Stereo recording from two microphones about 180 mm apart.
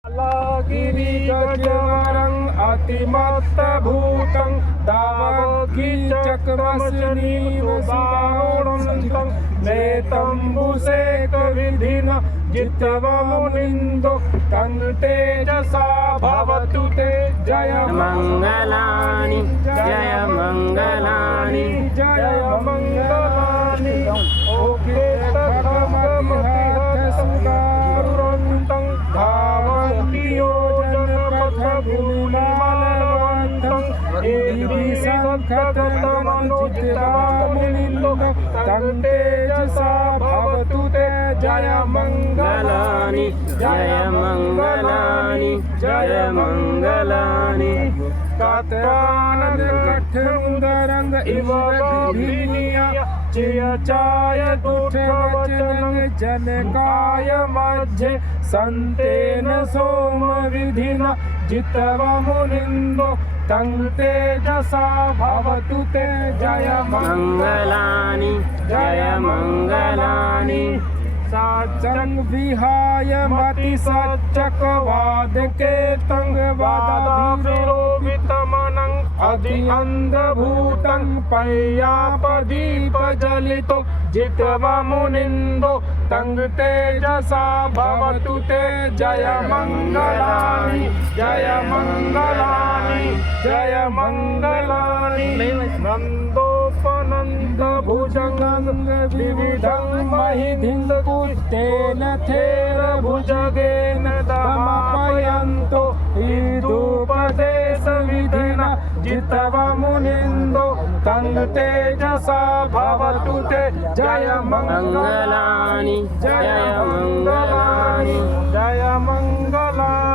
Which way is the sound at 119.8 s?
25° right (ahead or behind).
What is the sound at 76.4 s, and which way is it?
Music, 40° right (ahead or behind).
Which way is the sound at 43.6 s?
20° right (ahead or behind).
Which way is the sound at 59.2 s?
45° right (ahead or behind).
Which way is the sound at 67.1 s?
15° right (ahead or behind).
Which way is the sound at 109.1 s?
10° right (ahead or behind).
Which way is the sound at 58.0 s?
45° right (ahead or behind).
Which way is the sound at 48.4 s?
70° right (ahead or behind).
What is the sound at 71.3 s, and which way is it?
Speech, 50° right (ahead or behind).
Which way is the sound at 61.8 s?
55° right (ahead or behind).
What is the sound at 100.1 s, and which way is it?
Music, 35° right (ahead or behind).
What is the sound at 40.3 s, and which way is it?
Music, 50° right (ahead or behind).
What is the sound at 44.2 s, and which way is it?
Music, 15° right (ahead or behind).